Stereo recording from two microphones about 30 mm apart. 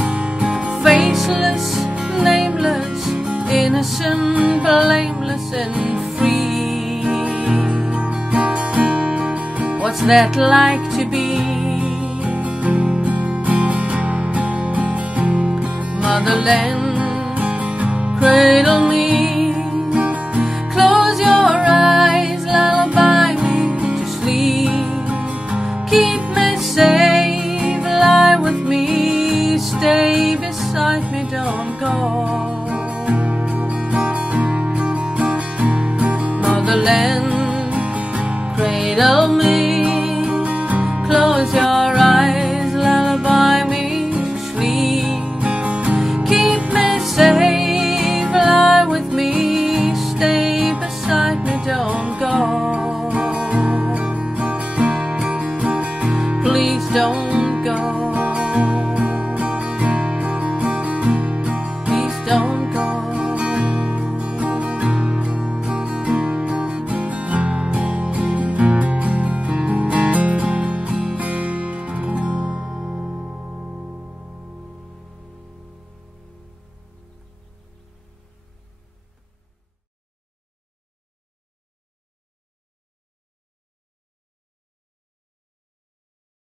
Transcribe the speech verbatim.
Faceless, nameless, innocent, blameless and free. What's that like to be? Motherland, cradle me, close your eyes, lullaby me to sleep. Keep me safe, lie with me, stay beside me, don't go. Motherland, cradle me, close your eyes, lullaby me to sleep. Keep me safe, lie with me, stay beside me, don't go. Please don't go. Please don't go.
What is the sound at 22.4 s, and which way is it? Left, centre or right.
Music, right.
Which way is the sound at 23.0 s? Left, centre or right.
Centre.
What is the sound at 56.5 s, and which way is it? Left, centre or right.
Music, centre.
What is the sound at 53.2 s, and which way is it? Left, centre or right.
Music, right.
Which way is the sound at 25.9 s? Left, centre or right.
Centre.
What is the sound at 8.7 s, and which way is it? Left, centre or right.
Music, right.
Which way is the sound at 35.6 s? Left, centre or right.
Right.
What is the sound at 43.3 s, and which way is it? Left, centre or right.
Music, centre.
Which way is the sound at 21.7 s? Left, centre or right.
Centre.